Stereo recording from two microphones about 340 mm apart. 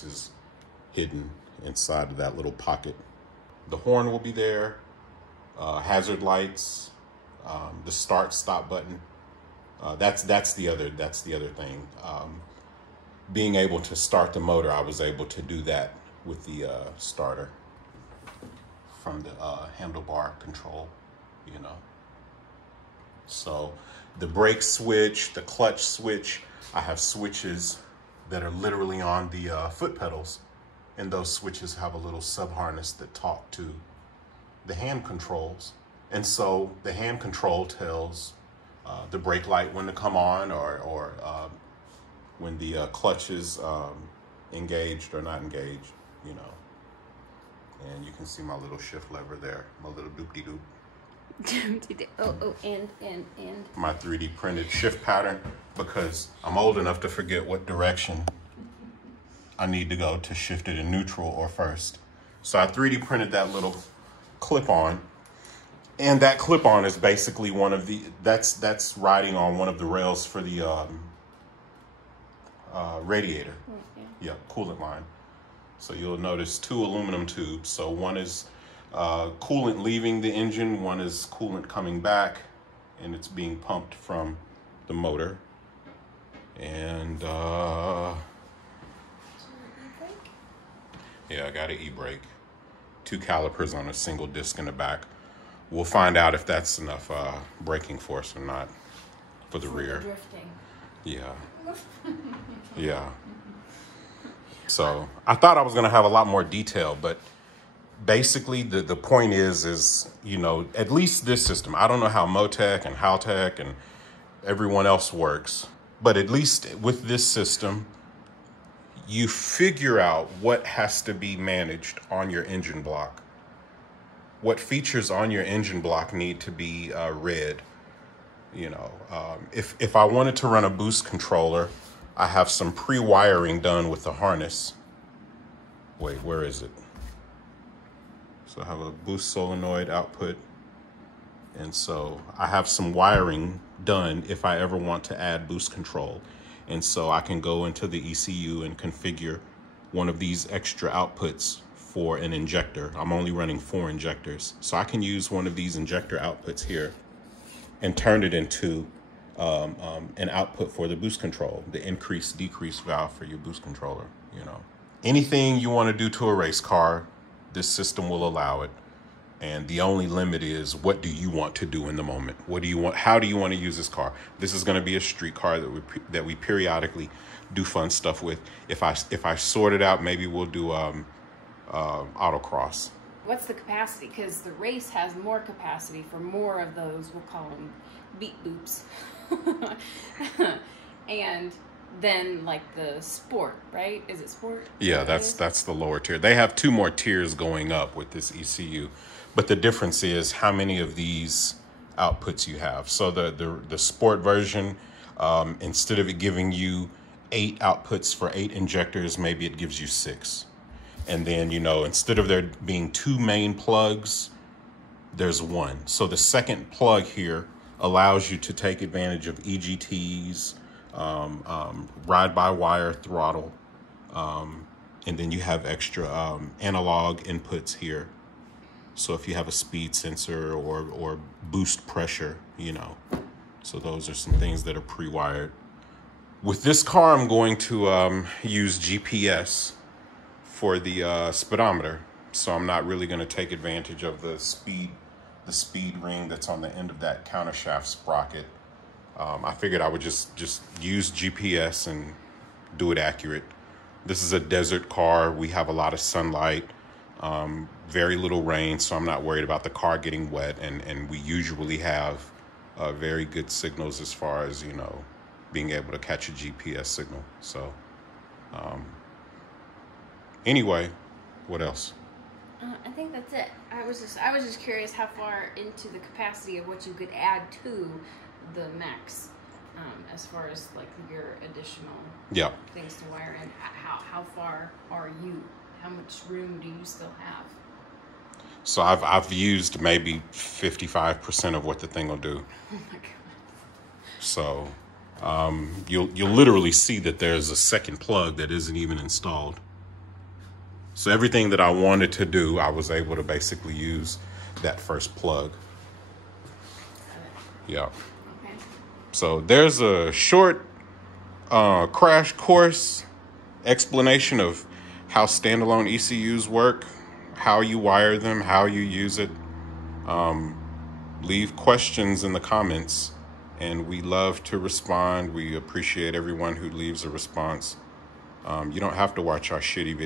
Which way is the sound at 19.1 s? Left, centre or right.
Centre.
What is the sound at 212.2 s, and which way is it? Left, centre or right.
Speech, centre.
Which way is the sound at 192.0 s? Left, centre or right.
Right.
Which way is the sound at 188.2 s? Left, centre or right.
Centre.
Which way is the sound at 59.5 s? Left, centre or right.
Centre.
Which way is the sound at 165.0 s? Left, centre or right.
Centre.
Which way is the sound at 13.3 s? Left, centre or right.
Centre.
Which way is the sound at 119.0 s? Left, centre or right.
Centre.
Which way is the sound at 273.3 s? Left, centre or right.
Right.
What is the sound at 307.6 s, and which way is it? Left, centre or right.
Speech, centre.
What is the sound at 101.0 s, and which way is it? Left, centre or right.
A man's voice, centre.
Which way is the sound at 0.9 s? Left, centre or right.
Centre.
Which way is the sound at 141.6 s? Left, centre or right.
Centre.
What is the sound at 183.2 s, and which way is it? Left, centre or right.
A woman's voice, right.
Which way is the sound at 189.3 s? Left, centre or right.
Centre.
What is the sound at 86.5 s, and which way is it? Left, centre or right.
A man's voice, centre.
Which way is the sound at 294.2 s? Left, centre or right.
Centre.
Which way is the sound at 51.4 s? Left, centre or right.
Right.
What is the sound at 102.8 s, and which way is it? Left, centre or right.
Speech, centre.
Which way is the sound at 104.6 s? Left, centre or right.
Centre.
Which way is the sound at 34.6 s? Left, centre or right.
Centre.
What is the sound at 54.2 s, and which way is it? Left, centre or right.
Speech, centre.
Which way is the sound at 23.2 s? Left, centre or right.
Centre.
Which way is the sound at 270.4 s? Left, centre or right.
Centre.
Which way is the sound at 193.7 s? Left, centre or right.
Centre.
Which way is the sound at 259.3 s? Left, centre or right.
Centre.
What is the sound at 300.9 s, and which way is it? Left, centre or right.
Speech, centre.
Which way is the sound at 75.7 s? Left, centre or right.
Centre.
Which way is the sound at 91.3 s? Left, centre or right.
Centre.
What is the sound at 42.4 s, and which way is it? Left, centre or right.
Speech, centre.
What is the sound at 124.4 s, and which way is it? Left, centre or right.
Speech, centre.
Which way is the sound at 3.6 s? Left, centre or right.
Centre.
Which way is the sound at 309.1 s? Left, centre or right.
Centre.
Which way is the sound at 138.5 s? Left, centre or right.
Centre.